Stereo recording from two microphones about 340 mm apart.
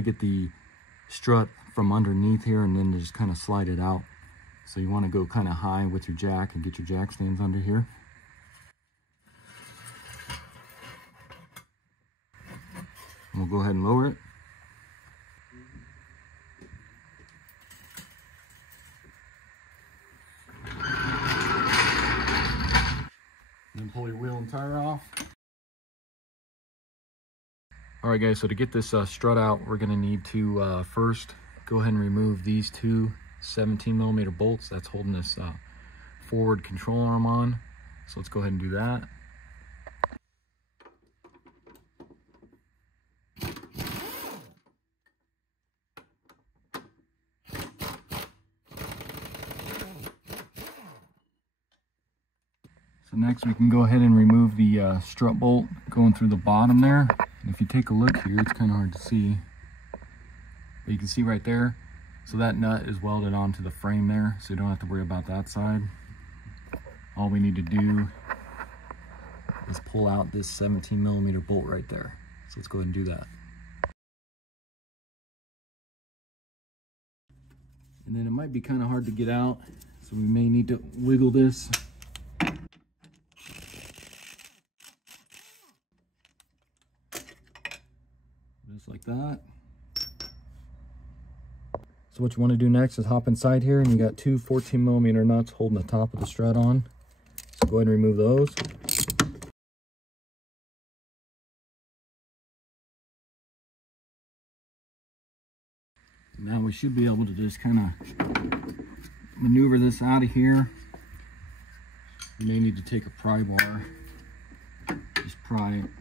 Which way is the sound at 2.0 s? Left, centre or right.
Left.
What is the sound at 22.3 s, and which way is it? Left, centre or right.
Vehicle, left.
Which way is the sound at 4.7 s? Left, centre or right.
Left.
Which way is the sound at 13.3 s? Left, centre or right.
Left.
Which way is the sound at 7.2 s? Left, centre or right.
Left.